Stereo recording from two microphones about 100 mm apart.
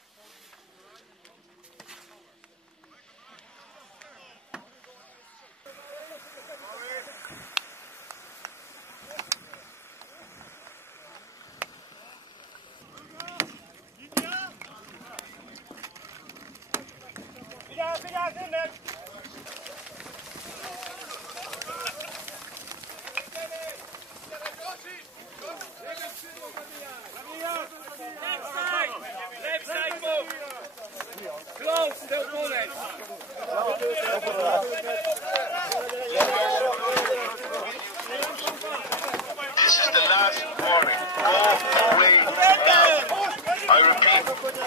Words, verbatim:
This is the last warning. Go away now. I repeat,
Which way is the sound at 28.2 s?
30° right (ahead or behind).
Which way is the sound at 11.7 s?
45° left (ahead or behind).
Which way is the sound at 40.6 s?
35° left (ahead or behind).